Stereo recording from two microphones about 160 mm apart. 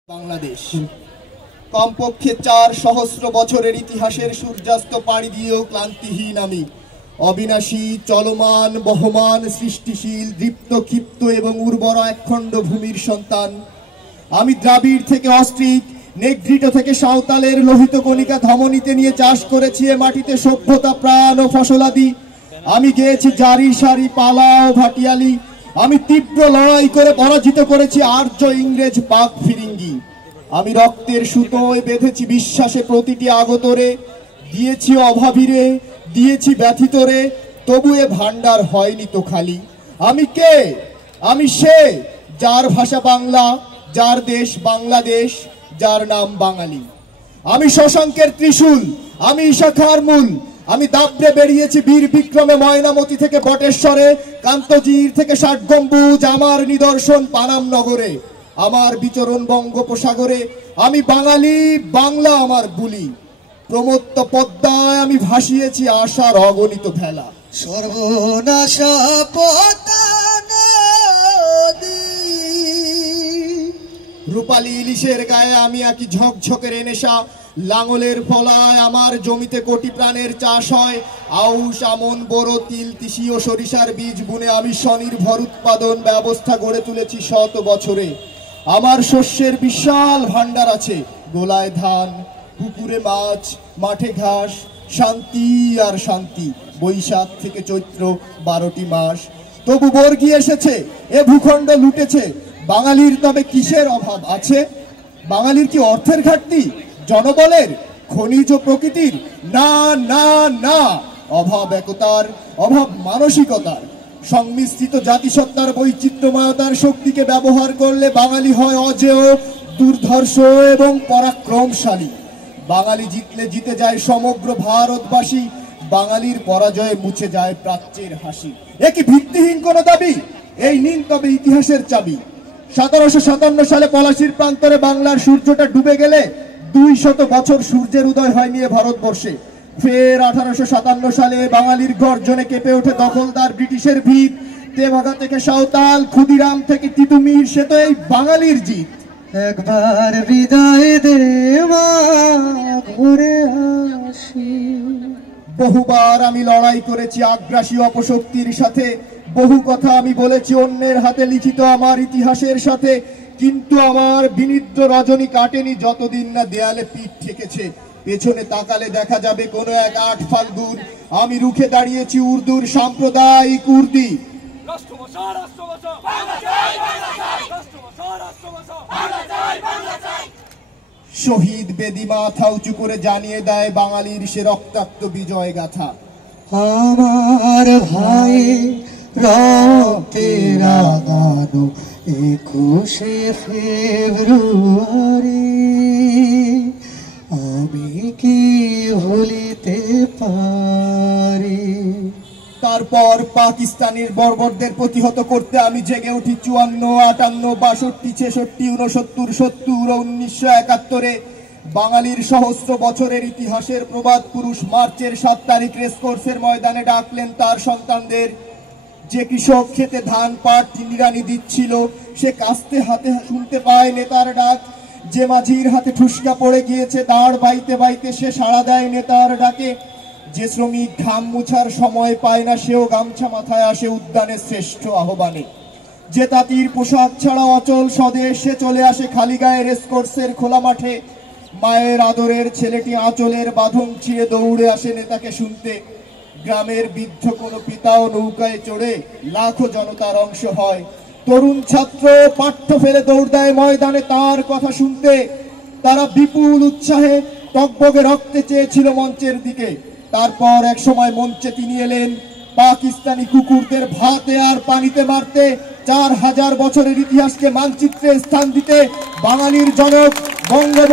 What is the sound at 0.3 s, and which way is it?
Music, 50° left (ahead or behind).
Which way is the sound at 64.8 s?
65° left (ahead or behind).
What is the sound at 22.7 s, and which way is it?
Speech, 60° left (ahead or behind).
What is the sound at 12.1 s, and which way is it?
Speech, 60° left (ahead or behind).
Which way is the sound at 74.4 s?
55° left (ahead or behind).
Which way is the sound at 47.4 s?
60° left (ahead or behind).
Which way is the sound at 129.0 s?
60° left (ahead or behind).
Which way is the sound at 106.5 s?
60° left (ahead or behind).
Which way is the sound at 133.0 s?
65° left (ahead or behind).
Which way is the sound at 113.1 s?
60° left (ahead or behind).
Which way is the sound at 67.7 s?
60° left (ahead or behind).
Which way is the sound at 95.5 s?
60° left (ahead or behind).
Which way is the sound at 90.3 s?
65° left (ahead or behind).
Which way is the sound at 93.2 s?
60° left (ahead or behind).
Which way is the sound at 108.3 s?
60° left (ahead or behind).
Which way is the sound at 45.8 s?
60° left (ahead or behind).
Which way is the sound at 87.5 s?
65° left (ahead or behind).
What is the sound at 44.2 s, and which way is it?
Speech, 65° left (ahead or behind).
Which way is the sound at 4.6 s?
55° left (ahead or behind).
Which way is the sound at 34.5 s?
60° left (ahead or behind).